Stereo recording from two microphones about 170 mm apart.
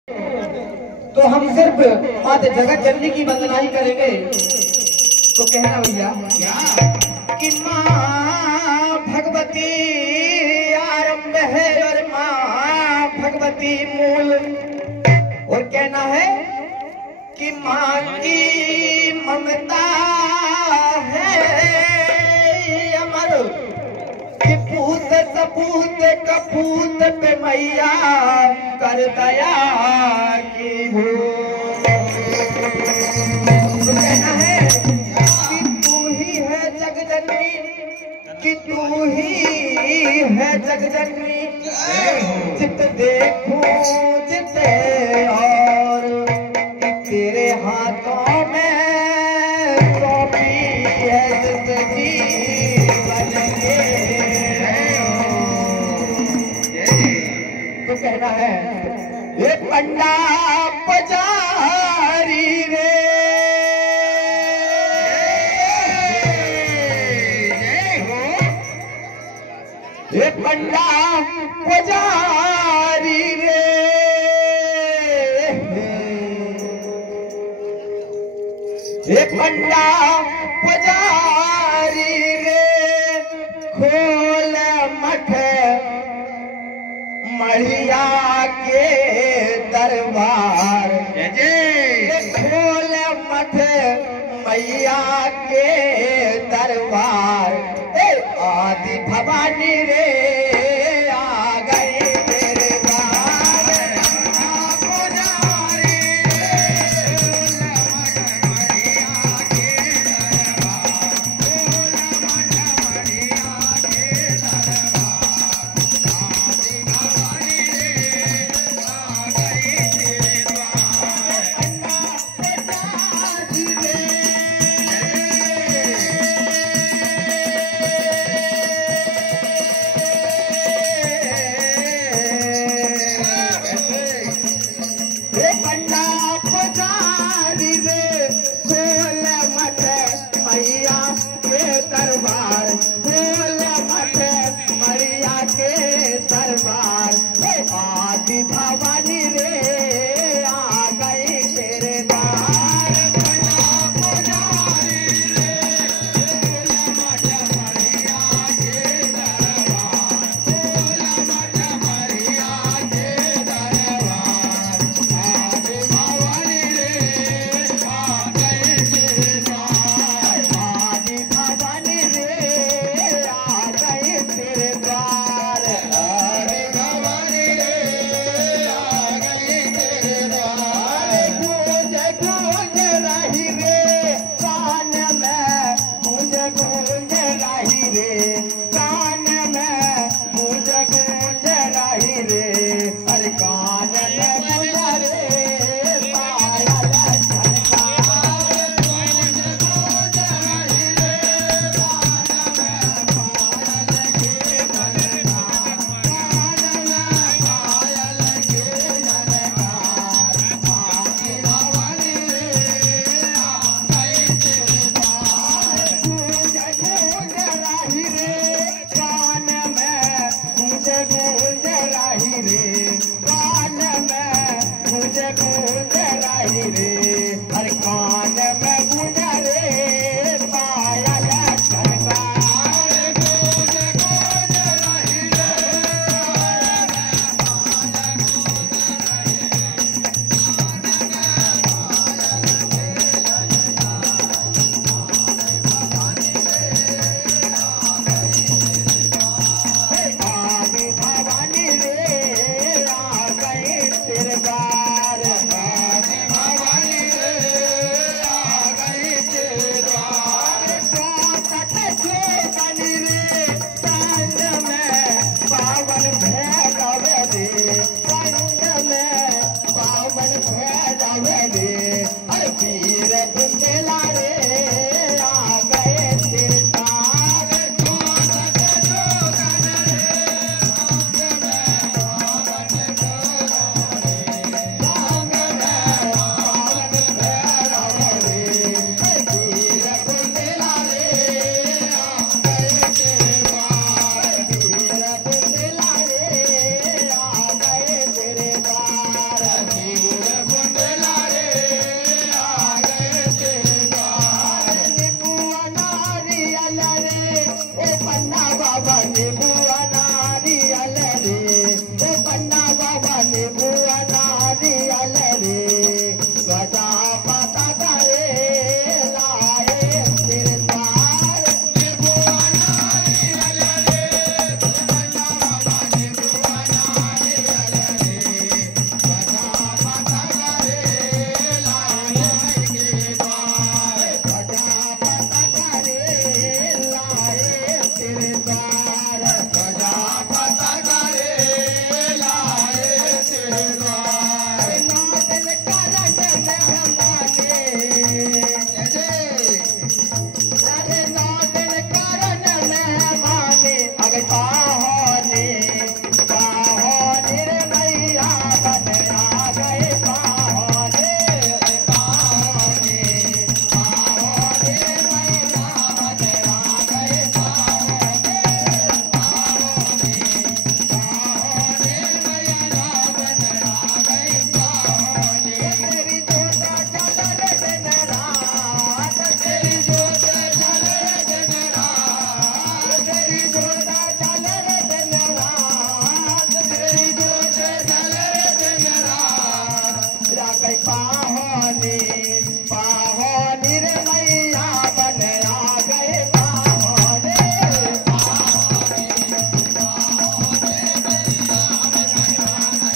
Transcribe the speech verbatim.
तो हम सिर्फ माता जगत जननी की वंदना ही करेंगे। तो कहना भैया कि माँ भगवती आरंभ है और माँ भगवती मूल, और कहना है कि माँ की ममता है अमर, कि पूत सपूत कपूत पे मैया कर दया की हो। तो कहना है कि तू ही है जगजननी, कि तू ही है जगजननी, जित देखूं जिते और तेरे हाथों में सौंपी है जिंदगी बनके। तो कहना है ये पंडा पुजारी रे, ये पंडा पुजारी रे, ये पंडा पुजारी रे, खोल मठ मढ़िया के दरबार, खोल मठ मैया के दरबार, आदि भवानी रे आ गई तेरे द्वार। पुजारी भवानी रे आ गई तेरे द्वार। पुजारी रे मठ मढ़िया के दरबार, मठ मढ़िया के दरबार, आदि भवानी रे आ गई तेरे द्वार। आदि भवानी रे आ गई तेरे द्वार। कान में मुझ गूंज रही रे, अरे कान में गूंज रे पायल झनकार, गूंज गूंज रही रे, कान में पायल के झनकार।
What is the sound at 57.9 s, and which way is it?
Music, 60° left (ahead or behind).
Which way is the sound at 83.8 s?
70° left (ahead or behind).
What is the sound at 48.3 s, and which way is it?
Music, 65° left (ahead or behind).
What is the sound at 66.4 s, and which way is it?
Music, 65° left (ahead or behind).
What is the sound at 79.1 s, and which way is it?
Music, 55° left (ahead or behind).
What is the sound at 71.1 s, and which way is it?
Music, 65° left (ahead or behind).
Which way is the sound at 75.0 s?
75° left (ahead or behind).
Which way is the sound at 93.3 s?
70° left (ahead or behind).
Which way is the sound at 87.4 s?
70° left (ahead or behind).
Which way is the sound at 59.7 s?
70° left (ahead or behind).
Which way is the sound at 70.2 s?
65° left (ahead or behind).